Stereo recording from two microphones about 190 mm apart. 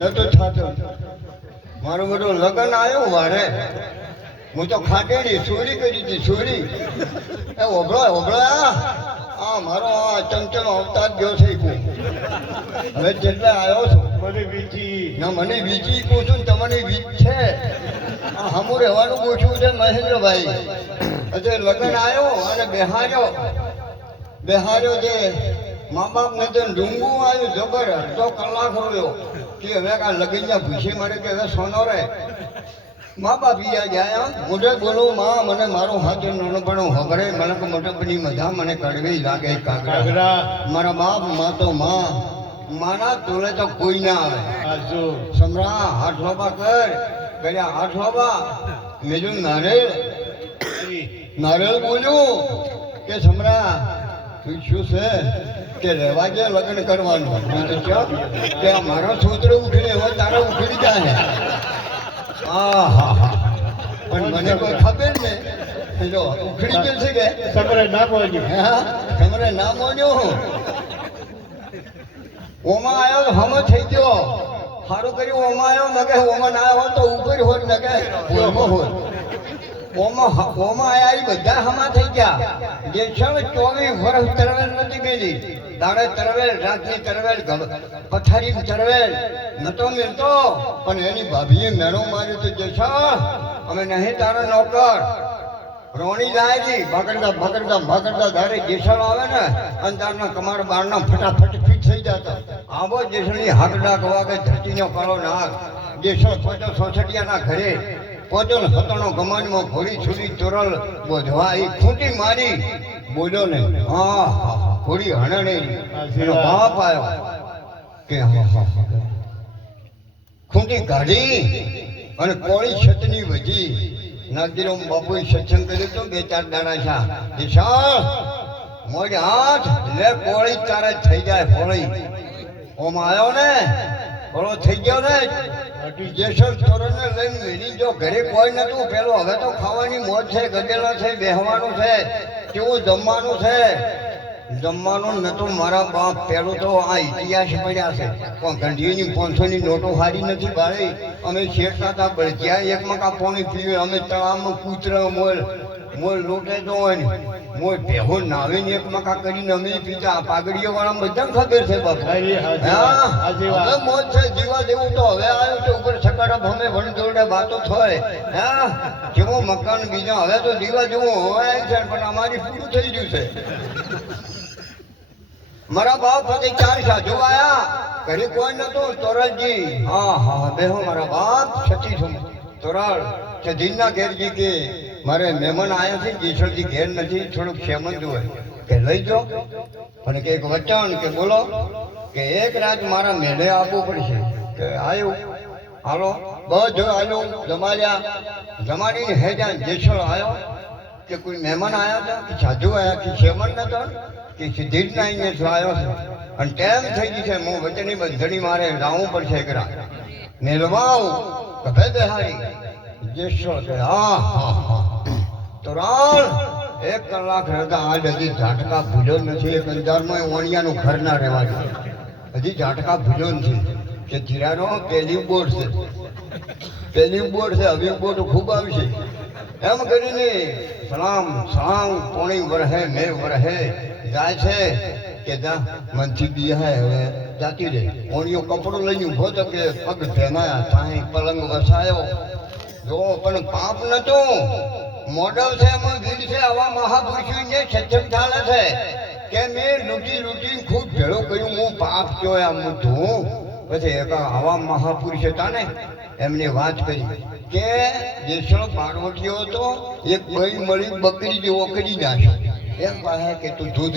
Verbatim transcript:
તો થાતો મારું બધું લગ્ન આવ્યું મારે હું તો ખાટેડી ચોરી કરી હતી ચોરી એ ઓભળો ઓભળા આ મારો આ ચમચમ અવતાર ગયો છે હવે જેટલે આવ્યો છું મને વીચી ના મને વીચી કહું છું ને તમને વીચ છે આ હમું રહેવાનું પૂછ્યું છે મહેન્દ્રભાઈ એટલે લગ્ન આવ્યો અને બેહાર્યો બેહાર્યો છે મા બાપ ને તો ડુંગું આવ્યું જબર અડધો કલાક રહ્યો કે હવે આ લગીને ભૂસી મારે કે હવે સોનો રહે મા બાપ યા ગયા મોઢે બોલું માં મને મારો હાથ નાનપણો ખબરે મને મોટપની મજા મને કડવી લાગે કાગડા મારા બાપ માં તો માં માના તોલે તો કોઈ ના આવે સમરા હાથ લોબા કર ગયા હાથ લોબા મેજું નારેળ નારેળ બોલ્યું કે સમરા તું શું છે કે રહેવા જે લગ્ન કરવાનું કે મારો છોકરો ઉખડી હવે તારો ઉખડી જાય હા હા હા પણ મને કોઈ ખબર ને જો ઉખડી ગયો છે કે તમારે ના મોડ્યું હા તમારે ના મોડ્યું ઓમાં આવ્યો હમ થઈ ગયો સારું કર્યું ઓમાં આવ્યો ન કે ઓમાં ના આવ્યો તો ઉપર હોત ન કે ઓમાં હોત ઓમાં ઓમાં આવ્યા બધા હમા થઈ ગયા જે છે ચોવીસ વર્ષ તરવેલ નથી ગયેલી દાડે તરવેલ રાતની તરવેલ પથારી તરવેલ નતો મિલતો પણ એની ભાભીએ મેળો માર્યો તો જે છે અમે નહીં તારો નોકર રોણી જાય છે ભગડતા ભગડતા ભગડતા દાડે જેસળ આવે ને અને તારના કમાડ બારના ફટાફટ ફીટ થઈ જતા આવો જેસળની હાકડા ગવા કે ધરતીનો કાળો નાગ જેસળ પોચો સોસઠિયાના ઘરે પોચલ હતણો ગમાનમાં ઘોડી છોડી ચોરલ બોધવા એ ખૂંટી મારી બોલ્યો ને હા હા ઘોડી હણણે એનો બાપ આવ્યો કે હા હા ખૂંટી કાઢી અને કોળી છતની વજી નાગજીરો બાપુએ સત્સંગ કર્યો તો બે ચાર દાડા શા દિશા મોજ હાથ લે કોળી તારે થઈ જાય કોળી ઓમ આવ્યો ને કોળો થઈ ગયો ને જેસલ ચોરને લઈને મેલી જો ઘરે કોઈ નતું પેલો હવે તો ખાવાની મોજ છે ગગેલા છે બેહવાનું છે કેવું જમવાનું છે જમવાનું નતું મારા બાપ પેલું તો આ ઇતિહાસ પડ્યા છે પણ ગંઢીની પાંચસો ની નોટો હારી નથી બાળી અમે શેરતા હતા બળજ્યા એક મકા પાણી પીવે અમે તળાવમાં કૂતરા મોલ મોલ લોટે તો હોય ને મોલ ભેહો નાવીને એક મકા કરીને અમે પીતા પાઘડીઓ વાળા બધા ખબર છે બાપ હવે મોજ છે જીવા જેવું તો હવે આવ્યું તો ઉપર સકાડા ભમે વણજોડે વાતો થાય હા જેવો મકાન બીજા હવે તો જીવા જેવું હોય છે પણ અમારી પૂરું થઈ ગયું છે મારા બાપ પછી ચાર સાધુ આયા ઘરે કોઈ નતો તોરલજી હા હા બેહો મારા બાપ સચી છું તોરલ કે દિનના ઘેરજી કે મારે મહેમાન આવ્યા છે જેસળજી ઘેર નથી થોડુંક ખેમંત હોય કે લઈ જાઓ અને કે એક વચન કે બોલો કે એક રાત મારા મેળે આપવું પડશે કે આવ્યું હાલો બધું આવ્યું જમાડ્યા જમાડીને હેજા જેસળ આવ્યો કે કોઈ મહેમાન આવ્યા હતા કે સાધુ આવ્યા કે ખેમંત નતો કે સિદ્ધિના અહીંયા આવ્યો છે અને ટેમ થઈ ગઈ છે હું વચનની બંધણી મારે લાવવું પડશે એકરા મેળવાઉં કભે બેહારી જેસળ કે હા હા હા તો રાણ એક કલાક રહેતા આજ હજી ઝાટકા ભૂલ્યો નથી એક અંજારમાં વણિયાનું ઘર ના રહેવા દે હજી ઝાટકા ભૂલ્યો નથી કે જીરાનો પહેલી બોર્ડ છે પહેલી બોર્ડ છે હવે બોર્ડ ખૂબ આવશે એમ કરીને સલામ સલામ પોણી વરહે મેં વરહે જાય છે કે જા મનથી બી હે હવે જાતી રે ઓણીઓ કપડો લઈને ઉભો તો કે પગ ભેમાયા થાય પલંગ વસાયો જો પણ પાપ નતો મોડલ છે એમાં ગીત છે આવા મહાપુરુષોને સત્સંગ ચાલે છે કે મેં લૂંટી લૂંટી ખૂબ ભેળો કર્યું હું પાપ જોયા હું ધું પછી એક આવા મહાપુરુષ હતા ને એમને વાત કરી કે જેસળ પાર્વતીઓ હતો એક બળી મળી બકરી જેવો કરી નાખ્યો એમ કહે કે તું દૂધ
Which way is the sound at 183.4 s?
70° left (ahead or behind).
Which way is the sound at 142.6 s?
70° left (ahead or behind).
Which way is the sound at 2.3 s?
75° left (ahead or behind).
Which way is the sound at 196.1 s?
65° left (ahead or behind).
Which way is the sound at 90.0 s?
65° left (ahead or behind).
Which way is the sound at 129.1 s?
70° left (ahead or behind).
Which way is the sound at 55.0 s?
65° left (ahead or behind).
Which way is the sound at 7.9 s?
75° left (ahead or behind).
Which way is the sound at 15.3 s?
70° left (ahead or behind).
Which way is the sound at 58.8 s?
65° left (ahead or behind).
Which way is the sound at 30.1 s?
65° left (ahead or behind).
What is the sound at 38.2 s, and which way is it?
A man's voice, 70° left (ahead or behind).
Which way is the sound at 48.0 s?
65° left (ahead or behind).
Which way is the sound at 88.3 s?
65° left (ahead or behind).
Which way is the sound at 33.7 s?
25° left (ahead or behind).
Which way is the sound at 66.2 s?
65° left (ahead or behind).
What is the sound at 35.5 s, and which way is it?
A man's voice, 70° left (ahead or behind).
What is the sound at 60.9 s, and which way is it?
A man's voice, 70° left (ahead or behind).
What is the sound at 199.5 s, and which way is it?
A man's voice, 65° left (ahead or behind).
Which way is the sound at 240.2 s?
70° left (ahead or behind).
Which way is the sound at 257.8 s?
70° left (ahead or behind).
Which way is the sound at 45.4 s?
65° left (ahead or behind).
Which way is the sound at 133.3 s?
70° left (ahead or behind).